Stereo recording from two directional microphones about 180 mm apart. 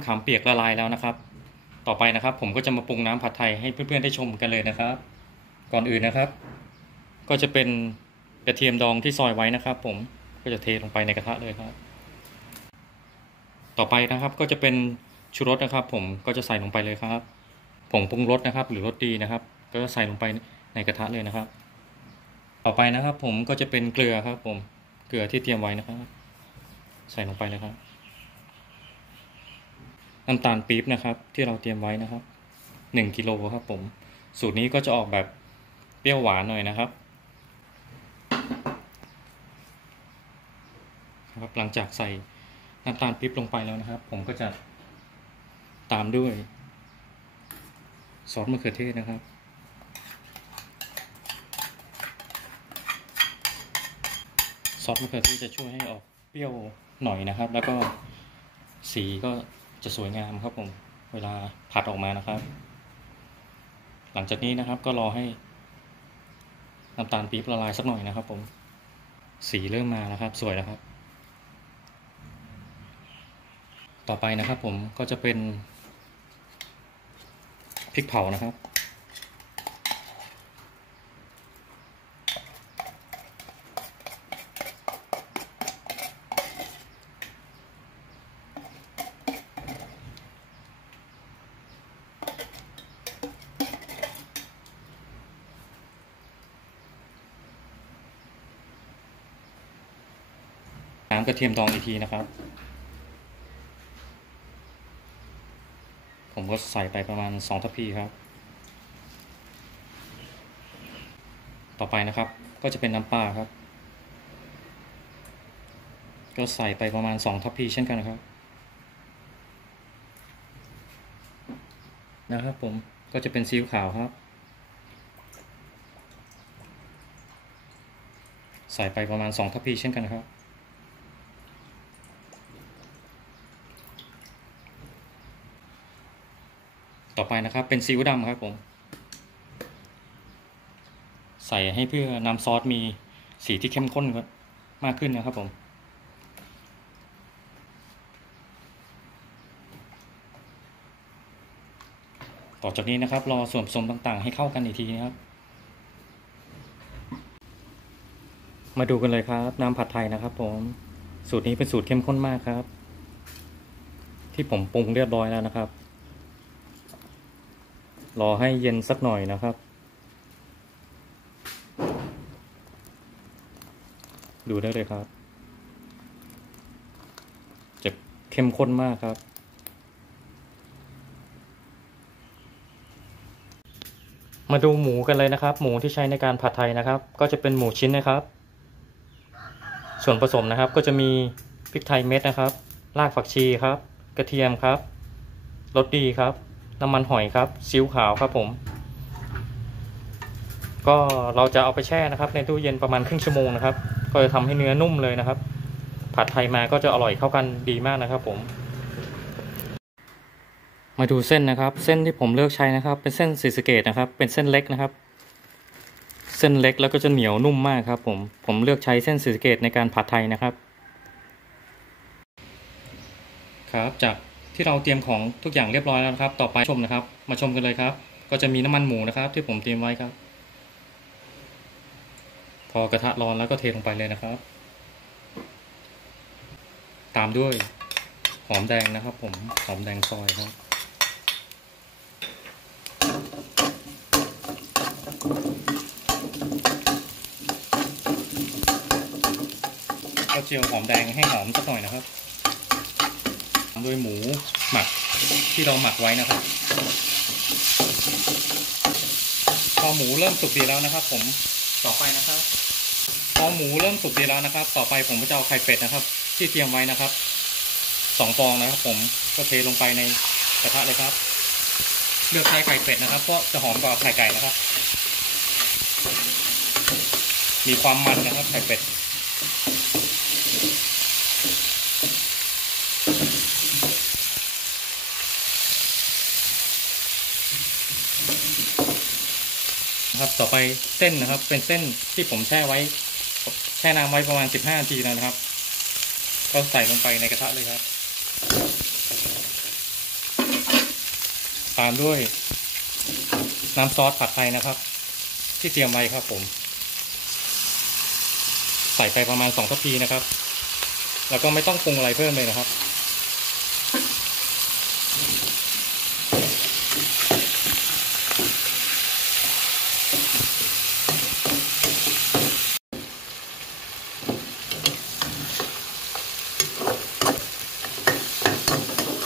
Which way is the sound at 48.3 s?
65° left (ahead or behind).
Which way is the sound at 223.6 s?
45° left (ahead or behind).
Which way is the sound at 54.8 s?
45° left (ahead or behind).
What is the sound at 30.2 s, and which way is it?
Speech, 50° left (ahead or behind).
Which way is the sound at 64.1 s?
50° left (ahead or behind).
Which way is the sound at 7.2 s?
40° left (ahead or behind).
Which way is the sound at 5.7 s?
65° left (ahead or behind).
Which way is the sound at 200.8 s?
5° left (ahead or behind).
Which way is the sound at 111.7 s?
55° left (ahead or behind).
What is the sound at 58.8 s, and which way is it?
Cutlery, 40° left (ahead or behind).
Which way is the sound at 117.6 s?
55° left (ahead or behind).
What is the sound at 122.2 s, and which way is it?
Speech, 75° left (ahead or behind).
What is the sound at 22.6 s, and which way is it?
Speech, 60° left (ahead or behind).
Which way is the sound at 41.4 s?
50° left (ahead or behind).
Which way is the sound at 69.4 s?
45° left (ahead or behind).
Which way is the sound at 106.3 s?
55° left (ahead or behind).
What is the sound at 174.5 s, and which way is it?
Speech, 5° right (ahead or behind).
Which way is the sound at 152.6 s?
50° left (ahead or behind).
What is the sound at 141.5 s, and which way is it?
Speech, 45° left (ahead or behind).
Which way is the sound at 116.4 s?
60° left (ahead or behind).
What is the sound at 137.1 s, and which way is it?
Speech, 55° left (ahead or behind).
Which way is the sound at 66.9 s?
50° left (ahead or behind).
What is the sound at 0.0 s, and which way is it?
Speech, 40° left (ahead or behind).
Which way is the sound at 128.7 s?
55° left (ahead or behind).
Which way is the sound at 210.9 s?
Centre (ahead or behind).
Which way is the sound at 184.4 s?
5° left (ahead or behind).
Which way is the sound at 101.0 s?
55° left (ahead or behind).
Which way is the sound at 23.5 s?
45° left (ahead or behind).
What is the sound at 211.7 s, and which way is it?
Speech, centre (ahead or behind).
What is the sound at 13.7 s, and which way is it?
Speech, 45° left (ahead or behind).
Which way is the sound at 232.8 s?
50° left (ahead or behind).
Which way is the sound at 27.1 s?
40° left (ahead or behind).